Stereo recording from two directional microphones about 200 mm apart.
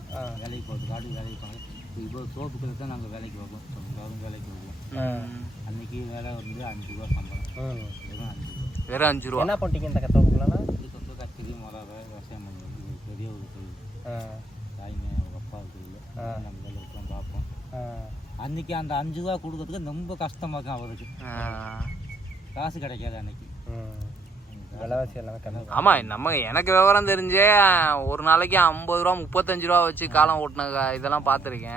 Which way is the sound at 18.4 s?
25° left (ahead or behind).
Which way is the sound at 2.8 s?
30° left (ahead or behind).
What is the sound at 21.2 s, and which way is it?
Speech, 10° left (ahead or behind).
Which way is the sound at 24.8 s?
5° left (ahead or behind).